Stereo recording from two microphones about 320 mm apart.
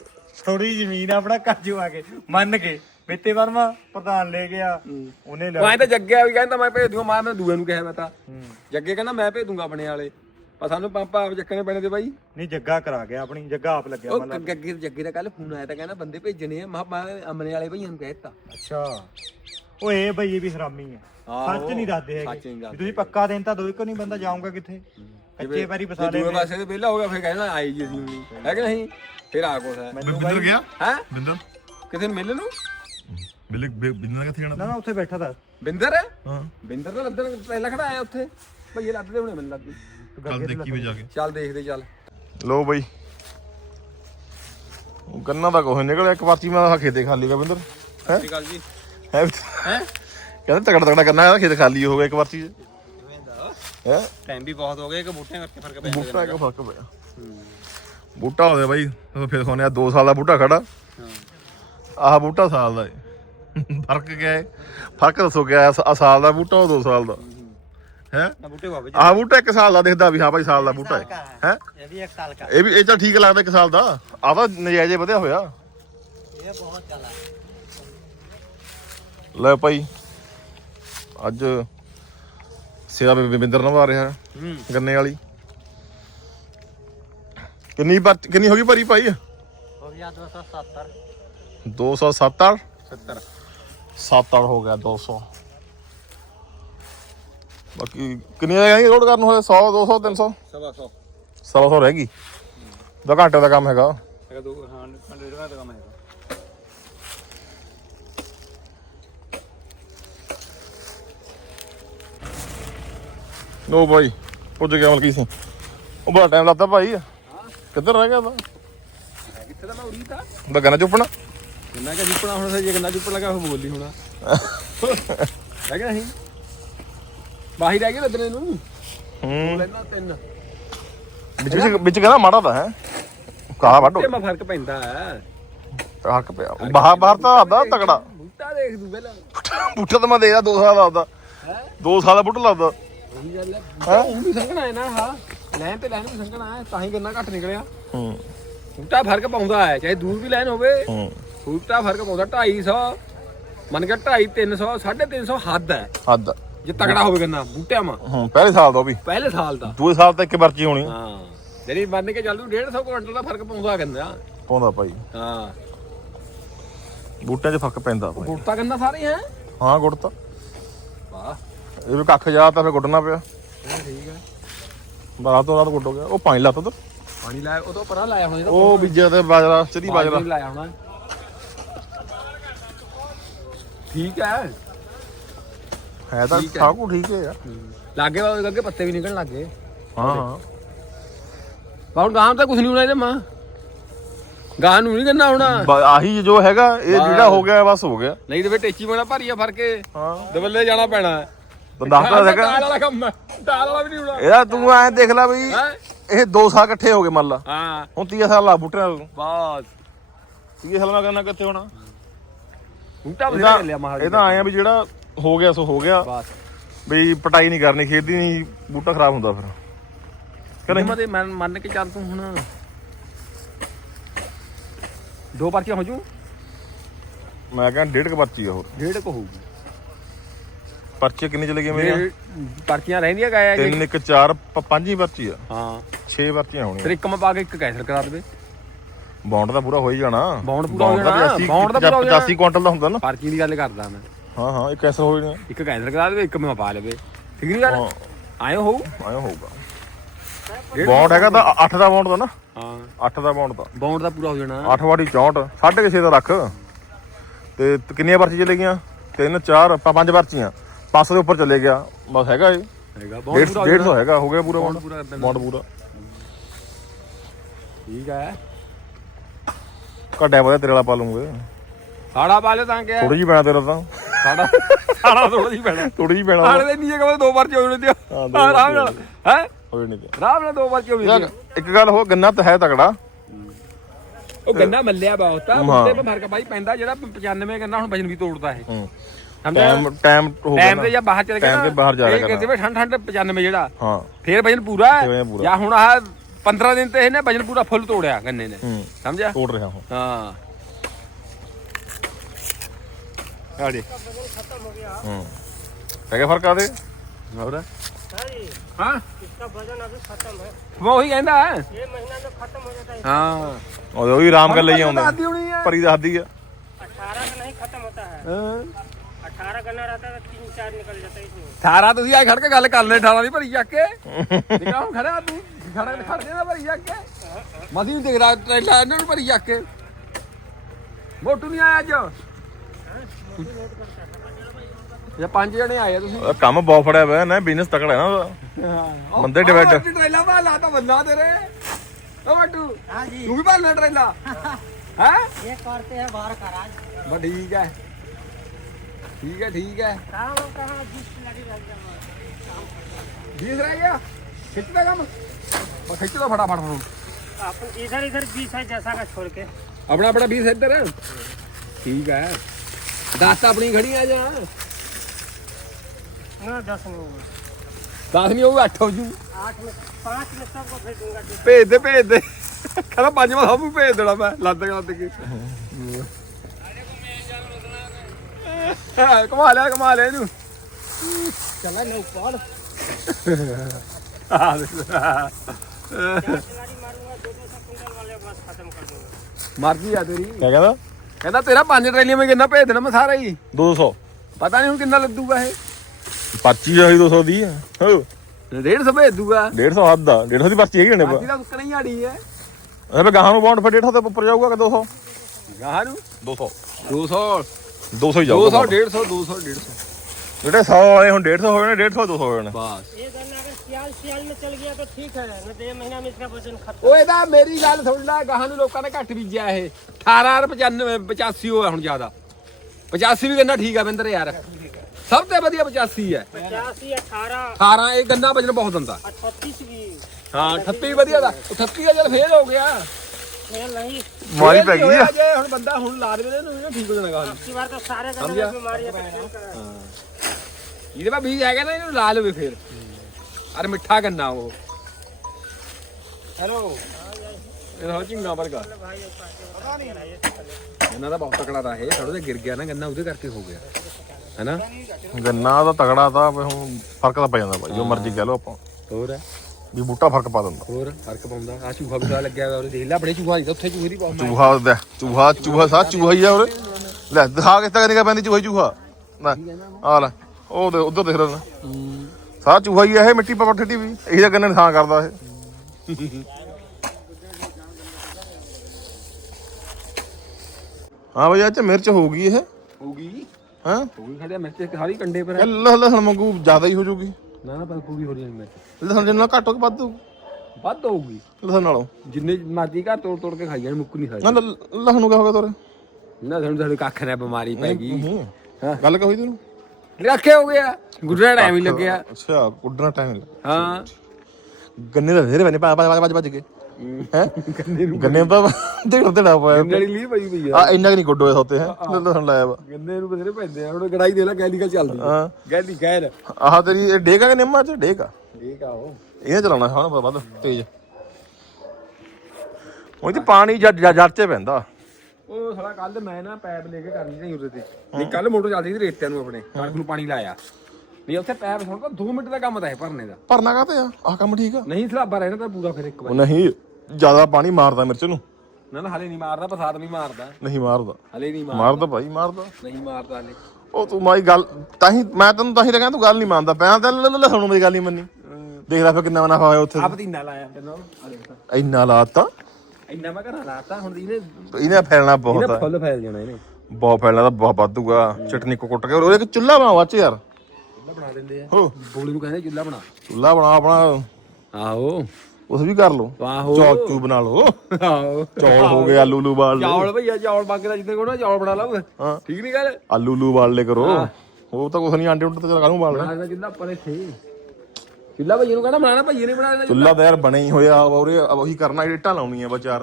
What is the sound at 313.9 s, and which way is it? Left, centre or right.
Speech, centre.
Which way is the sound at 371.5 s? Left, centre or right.
Centre.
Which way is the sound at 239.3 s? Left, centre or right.
Centre.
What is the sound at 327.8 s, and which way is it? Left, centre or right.
Speech, centre.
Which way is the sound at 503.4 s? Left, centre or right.
Centre.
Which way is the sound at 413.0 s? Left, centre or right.
Right.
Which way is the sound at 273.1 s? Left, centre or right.
Centre.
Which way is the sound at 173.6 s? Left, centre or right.
Right.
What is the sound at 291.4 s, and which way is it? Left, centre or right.
Speech, centre.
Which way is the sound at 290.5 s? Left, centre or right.
Centre.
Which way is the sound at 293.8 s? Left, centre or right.
Centre.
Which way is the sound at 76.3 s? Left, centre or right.
Right.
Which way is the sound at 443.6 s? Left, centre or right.
Centre.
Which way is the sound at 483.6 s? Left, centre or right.
Centre.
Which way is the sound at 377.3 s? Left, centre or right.
Centre.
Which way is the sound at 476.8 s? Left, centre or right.
Right.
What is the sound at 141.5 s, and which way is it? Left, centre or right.
Speech, right.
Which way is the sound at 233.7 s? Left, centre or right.
Centre.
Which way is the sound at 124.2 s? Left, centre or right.
Centre.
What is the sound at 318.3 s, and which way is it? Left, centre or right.
A man's voice, centre.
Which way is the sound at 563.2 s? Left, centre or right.
Centre.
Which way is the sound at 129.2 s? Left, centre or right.
Centre.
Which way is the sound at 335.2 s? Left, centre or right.
Centre.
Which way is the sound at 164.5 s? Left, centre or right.
Centre.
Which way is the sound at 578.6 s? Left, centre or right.
Right.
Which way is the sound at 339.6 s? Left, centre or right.
Left.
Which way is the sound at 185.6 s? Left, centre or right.
Centre.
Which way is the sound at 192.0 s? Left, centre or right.
Centre.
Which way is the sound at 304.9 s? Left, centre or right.
Centre.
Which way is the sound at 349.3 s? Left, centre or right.
Left.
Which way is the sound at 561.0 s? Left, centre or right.
Right.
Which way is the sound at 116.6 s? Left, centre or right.
Centre.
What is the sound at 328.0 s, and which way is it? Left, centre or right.
Speech, left.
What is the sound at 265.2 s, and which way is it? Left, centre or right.
Speech, centre.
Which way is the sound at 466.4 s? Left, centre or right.
Centre.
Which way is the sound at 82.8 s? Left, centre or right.
Centre.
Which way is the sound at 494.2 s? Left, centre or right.
Centre.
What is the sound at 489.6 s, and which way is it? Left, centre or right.
Speech, centre.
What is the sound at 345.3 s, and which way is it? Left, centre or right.
Speech, centre.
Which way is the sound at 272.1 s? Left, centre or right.
Centre.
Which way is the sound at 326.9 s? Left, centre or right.
Centre.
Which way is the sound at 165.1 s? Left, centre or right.
Centre.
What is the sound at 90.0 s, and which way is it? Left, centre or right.
Speech, centre.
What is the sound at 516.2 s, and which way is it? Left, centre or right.
A man's voice, centre.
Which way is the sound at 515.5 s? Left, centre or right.
Left.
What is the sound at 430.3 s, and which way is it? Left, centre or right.
Speech, centre.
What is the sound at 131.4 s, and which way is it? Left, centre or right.
Speech, centre.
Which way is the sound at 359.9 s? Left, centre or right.
Right.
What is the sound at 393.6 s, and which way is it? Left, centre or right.
Speech, centre.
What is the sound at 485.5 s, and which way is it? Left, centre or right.
Speech, centre.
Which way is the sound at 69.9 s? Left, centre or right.
Centre.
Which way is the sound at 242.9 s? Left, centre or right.
Centre.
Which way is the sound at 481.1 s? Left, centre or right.
Centre.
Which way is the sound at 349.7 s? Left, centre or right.
Left.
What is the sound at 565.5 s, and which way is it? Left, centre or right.
Speech, centre.